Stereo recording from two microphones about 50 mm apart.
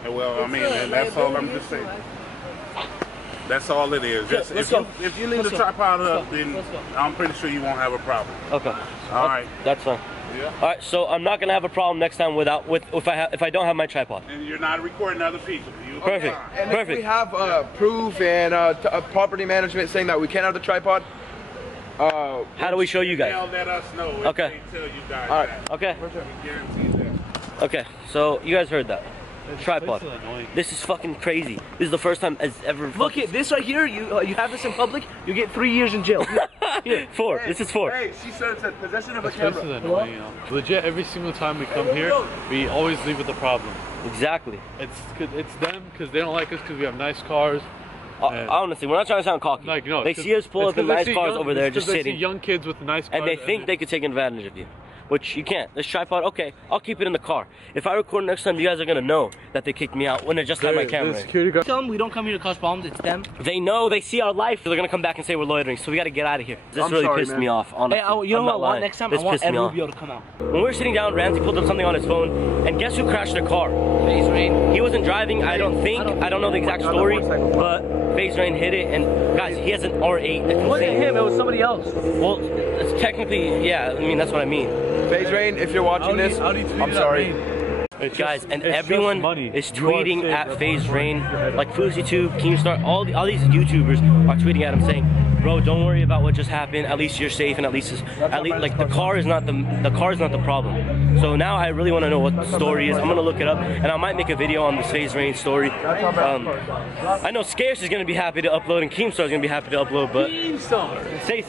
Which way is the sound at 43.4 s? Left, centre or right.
Centre.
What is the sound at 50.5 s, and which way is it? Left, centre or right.
Speech, right.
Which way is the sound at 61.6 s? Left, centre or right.
Right.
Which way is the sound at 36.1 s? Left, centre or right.
Centre.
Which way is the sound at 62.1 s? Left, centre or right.
Centre.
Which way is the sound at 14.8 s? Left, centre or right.
Centre.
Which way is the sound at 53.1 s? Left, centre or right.
Centre.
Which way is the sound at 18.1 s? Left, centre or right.
Centre.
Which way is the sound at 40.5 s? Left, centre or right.
Right.